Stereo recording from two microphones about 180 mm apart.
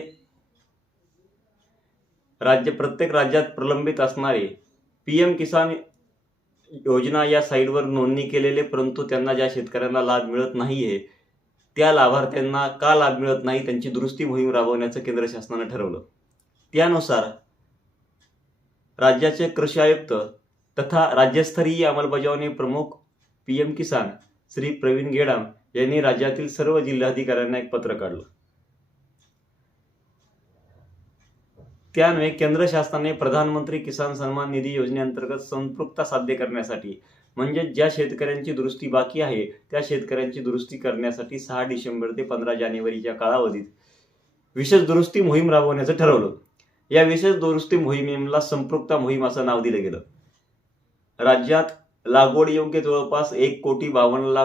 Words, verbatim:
राज्य प्रत्येक राज्यात प्रलंबित असणारे पी एम किसान योजना या साईटवर नोंदणी केलेले परंतु त्यांना ज्या शेतकऱ्यांना लाभ मिळत नाही आहे त्या लाभार्थ्यांना का लाभ मिळत नाही त्यांची दुरुस्ती मोहीम राबवण्याचं केंद्र शासनाने ठरवलं। त्यानुसार राज्याचे कृषी आयुक्त तथा राज्यस्तरीय अंमलबजावणी प्रमुख पी एम किसान श्री प्रवीण गेडाम यांनी राज्यातील सर्व जिल्हाधिकाऱ्यांना एक पत्र काढलं। त्यामुळे केंद्र शासनाने प्रधानमंत्री किसान सन्मान निधी योजनेअंतर्गत संपृक्तता साध्य करण्यासाठी म्हणजे ज्या शेतकऱ्यांची दुरुस्ती बाकी आहे त्या शेतकऱ्यांची दुरुस्ती करण्यासाठी सहा डिसेंबर ते पंधरा जानेवारीच्या कालावधीत विशेष दुरुस्ती मोहीम राबवण्याचं ठरवलं। या विशेष दुरुस्ती मोहिमेला संपृक्तता मोहीम असं नाव दिलं गेलं। राज्यात लागवड योग्य जवळपास एक कोटी बावन्न लाख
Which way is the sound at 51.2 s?
5° left (ahead or behind).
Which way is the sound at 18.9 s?
Centre (ahead or behind).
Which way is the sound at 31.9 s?
Centre (ahead or behind).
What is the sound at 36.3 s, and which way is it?
Speech, 5° left (ahead or behind).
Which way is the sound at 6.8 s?
5° left (ahead or behind).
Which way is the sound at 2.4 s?
Centre (ahead or behind).